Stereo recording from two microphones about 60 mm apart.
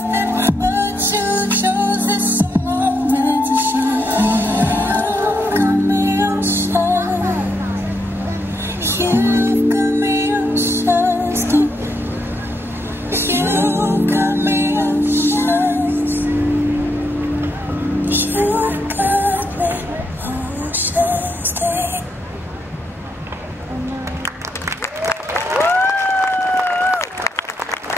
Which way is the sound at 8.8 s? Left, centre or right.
Right.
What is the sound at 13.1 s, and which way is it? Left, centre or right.
Music, right.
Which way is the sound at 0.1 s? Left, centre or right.
Right.